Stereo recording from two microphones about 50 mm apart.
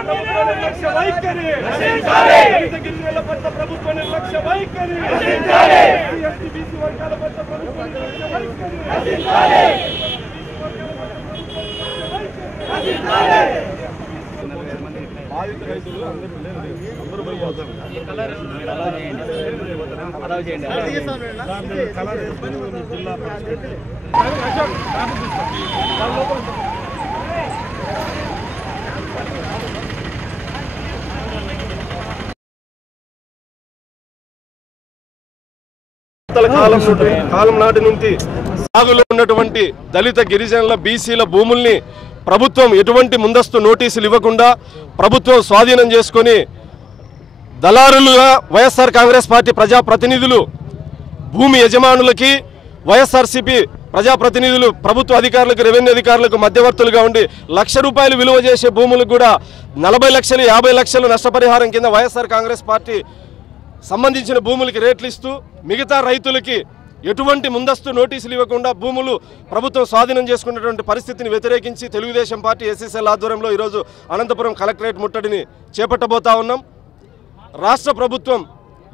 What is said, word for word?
నిర్లక్ష్య వైఖరి గిరిజనుల పట్ల ప్రభుత్వ నిర్లక్ష్య వైఖరి ఎస్సీ బీసీ వర్గాల పట్ల ప్రభుత్వ నిర్లక్ష్య వైఖరి బాధిత రైతులు అందరూ అందరూ పోతారు జిల్లా పరిషత్ కాలం కాలం నాటి నుండి సాగులో ఉన్నటువంటి దళిత గిరిజనుల బీసీల భూముల్ని ప్రభుత్వం ఎటువంటి ముందస్తు నోటీసులు ఇవ్వకుండా ప్రభుత్వం స్వాధీనం చేసుకొని దళారులుగా వైఎస్ఆర్ కాంగ్రెస్ పార్టీ ప్రజాప్రతినిధులు భూమి యజమానులకి వైఎస్ఆర్సీపీ ప్రజాప్రతినిధులు ప్రభుత్వ అధికారులకు రెవెన్యూ అధికారులకు మధ్యవర్తులుగా ఉండి లక్ష రూపాయలు విలువ చేసే భూములకు కూడా నలభై లక్షలు యాభై లక్షలు నష్టపరిహారం కింద వైఎస్ఆర్ కాంగ్రెస్ పార్టీ సంబంధించిన భూములకి రేట్లు ఇస్తూ మిగతా రైతులకి ఎటువంటి ముందస్తు నోటీసులు ఇవ్వకుండా భూములు ప్రభుత్వం స్వాధీనం చేసుకున్నటువంటి పరిస్థితిని వ్యతిరేకించి తెలుగుదేశం పార్టీ ఎస్ఎస్ఎల్ ఆధ్వర్యంలో ఈరోజు అనంతపురం కలెక్టరేట్ ముట్టడిని చేపట్టబోతా ఉన్నాం. రాష్ట్ర ప్రభుత్వం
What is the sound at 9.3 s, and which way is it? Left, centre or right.
Battle cry, centre.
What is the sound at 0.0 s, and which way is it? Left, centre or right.
Speech, centre.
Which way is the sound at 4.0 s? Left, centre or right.
Centre.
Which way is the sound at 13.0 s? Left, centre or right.
Centre.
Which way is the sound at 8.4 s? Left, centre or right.
Centre.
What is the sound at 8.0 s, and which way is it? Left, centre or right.
Speech, right.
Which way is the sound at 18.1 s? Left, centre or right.
Centre.